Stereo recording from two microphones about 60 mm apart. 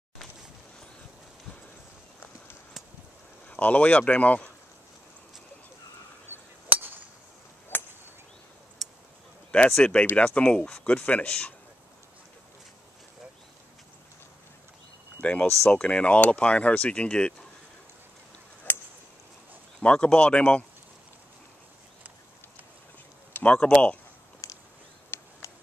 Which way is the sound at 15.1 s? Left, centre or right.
Left.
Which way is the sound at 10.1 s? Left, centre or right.
Centre.